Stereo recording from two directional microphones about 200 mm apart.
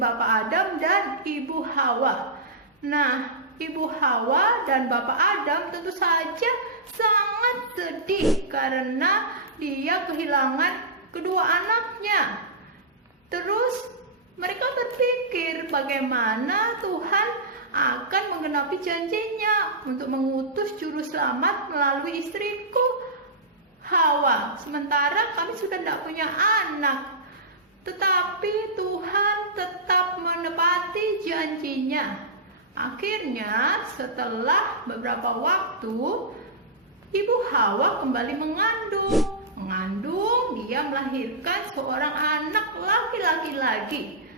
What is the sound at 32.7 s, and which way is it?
A woman's voice, 45° right (ahead or behind).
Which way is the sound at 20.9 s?
45° right (ahead or behind).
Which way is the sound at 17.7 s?
45° right (ahead or behind).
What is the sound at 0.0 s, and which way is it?
A woman's voice, 45° right (ahead or behind).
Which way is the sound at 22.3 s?
45° right (ahead or behind).